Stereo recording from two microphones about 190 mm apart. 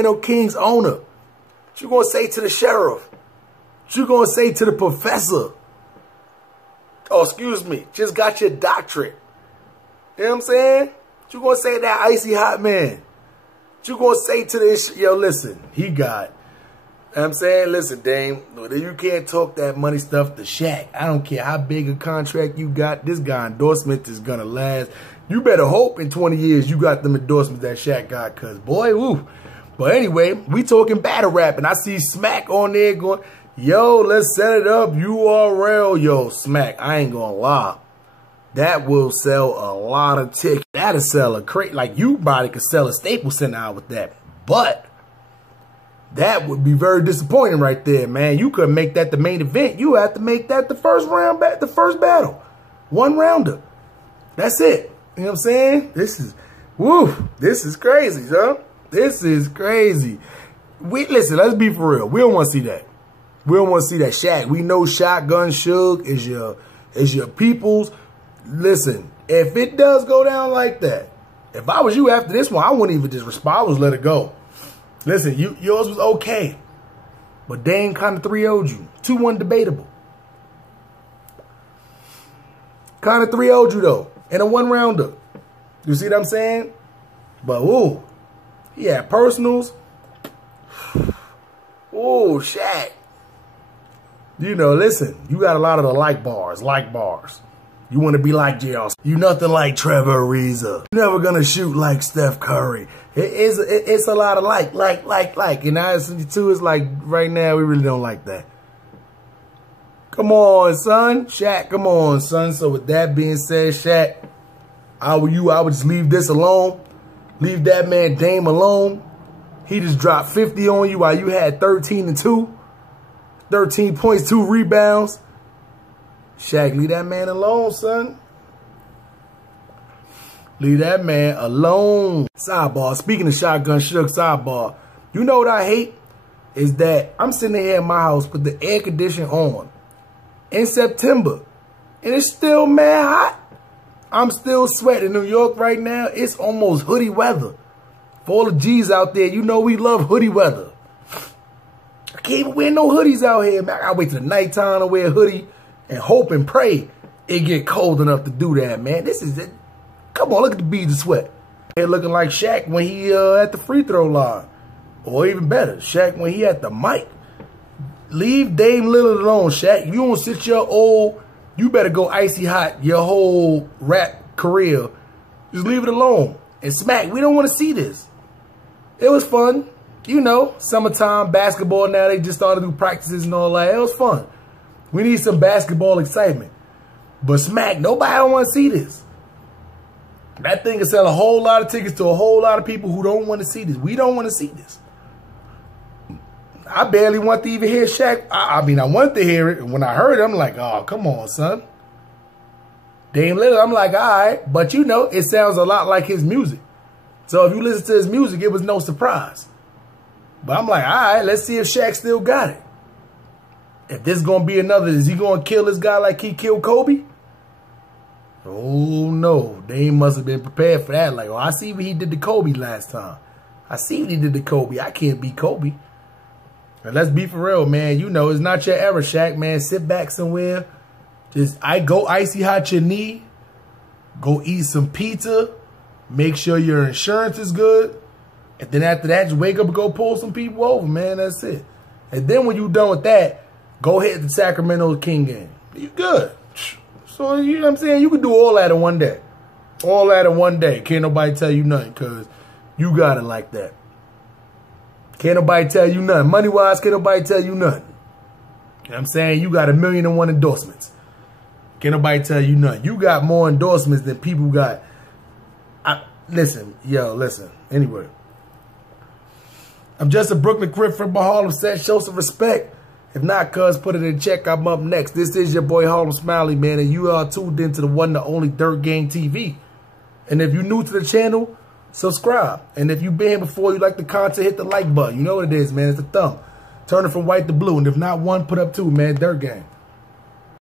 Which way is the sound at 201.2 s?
5° right (ahead or behind).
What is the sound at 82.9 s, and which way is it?
Speech, 15° right (ahead or behind).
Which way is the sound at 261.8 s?
5° left (ahead or behind).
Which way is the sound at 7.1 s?
10° right (ahead or behind).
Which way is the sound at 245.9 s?
5° right (ahead or behind).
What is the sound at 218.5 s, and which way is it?
Speech, 10° right (ahead or behind).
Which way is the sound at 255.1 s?
15° right (ahead or behind).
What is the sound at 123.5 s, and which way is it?
Speech, 15° right (ahead or behind).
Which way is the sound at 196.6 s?
10° right (ahead or behind).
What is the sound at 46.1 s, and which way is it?
A man's voice, 15° right (ahead or behind).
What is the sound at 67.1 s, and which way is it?
Speech, 15° right (ahead or behind).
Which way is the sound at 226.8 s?
10° right (ahead or behind).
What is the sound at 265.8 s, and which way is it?
A man's voice, 5° right (ahead or behind).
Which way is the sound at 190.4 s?
10° right (ahead or behind).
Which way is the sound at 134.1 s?
10° right (ahead or behind).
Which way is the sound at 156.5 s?
10° right (ahead or behind).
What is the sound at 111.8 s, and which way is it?
Speech, 15° right (ahead or behind).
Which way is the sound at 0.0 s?
15° right (ahead or behind).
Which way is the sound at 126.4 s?
15° right (ahead or behind).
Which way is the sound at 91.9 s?
15° right (ahead or behind).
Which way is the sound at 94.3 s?
15° right (ahead or behind).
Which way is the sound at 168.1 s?
5° right (ahead or behind).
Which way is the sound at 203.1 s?
10° right (ahead or behind).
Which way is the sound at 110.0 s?
15° right (ahead or behind).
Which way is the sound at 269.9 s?
Centre (ahead or behind).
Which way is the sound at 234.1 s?
Centre (ahead or behind).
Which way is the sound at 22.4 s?
15° right (ahead or behind).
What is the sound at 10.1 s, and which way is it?
Speech, 10° right (ahead or behind).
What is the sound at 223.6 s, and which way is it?
A man's voice, 10° right (ahead or behind).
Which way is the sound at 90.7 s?
20° right (ahead or behind).